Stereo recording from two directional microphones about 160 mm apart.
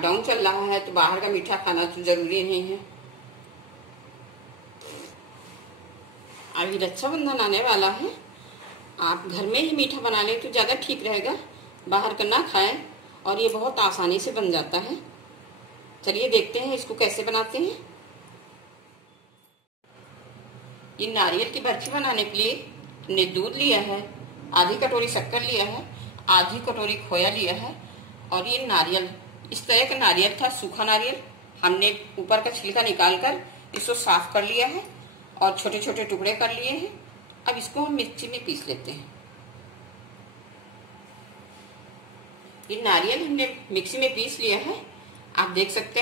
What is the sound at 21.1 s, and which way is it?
A woman's voice, 60° left (ahead or behind).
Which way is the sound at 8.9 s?
40° left (ahead or behind).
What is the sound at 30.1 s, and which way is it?
A woman's voice, 55° left (ahead or behind).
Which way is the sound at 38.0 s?
55° left (ahead or behind).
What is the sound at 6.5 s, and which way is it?
A woman's voice, 40° left (ahead or behind).